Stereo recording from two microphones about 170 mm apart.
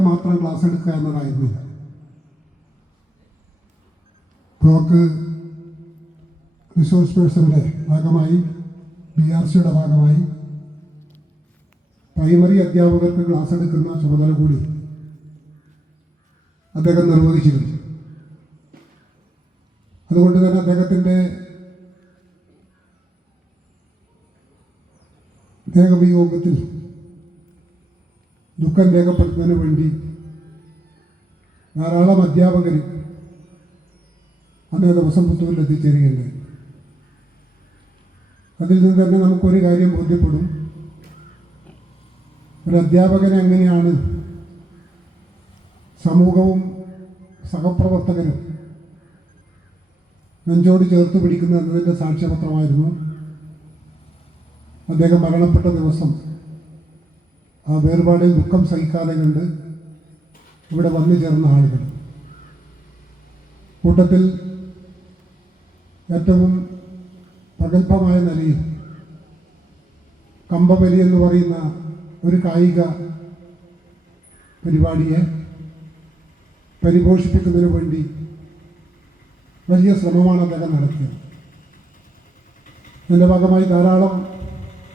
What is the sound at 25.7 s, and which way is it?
A man's voice, 50° right (ahead or behind).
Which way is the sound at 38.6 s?
55° right (ahead or behind).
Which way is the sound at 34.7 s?
60° right (ahead or behind).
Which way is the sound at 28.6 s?
55° right (ahead or behind).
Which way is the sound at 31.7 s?
60° right (ahead or behind).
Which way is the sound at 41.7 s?
10° left (ahead or behind).